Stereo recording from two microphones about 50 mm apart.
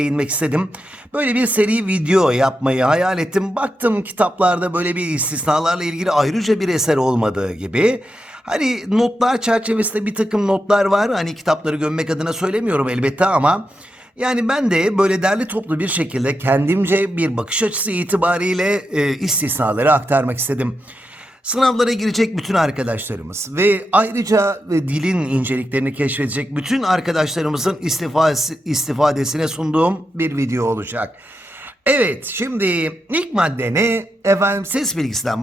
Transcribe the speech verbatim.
değinmek istedim. Böyle bir seri video yapmayı hayal ettim. Baktım kitaplarda böyle bir istisnalarla ilgili ayrıca bir eser olmadığı gibi. Hani notlar çerçevesinde bir takım notlar var. Hani kitapları gömmek adına söylemiyorum elbette ama yani ben de böyle derli toplu bir şekilde kendimce bir bakış açısı itibariyle e, istisnaları aktarmak istedim. Sınavlara girecek bütün arkadaşlarımız ve ayrıca dilin inceliklerini keşfedecek bütün arkadaşlarımızın istifadesi, istifadesine sunduğum bir video olacak. Evet, şimdi ilk madde ne? Efendim ses bilgisinden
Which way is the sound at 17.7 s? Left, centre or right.
Right.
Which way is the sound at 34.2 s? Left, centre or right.
Right.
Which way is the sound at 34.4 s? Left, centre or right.
Right.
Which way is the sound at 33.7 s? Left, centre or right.
Right.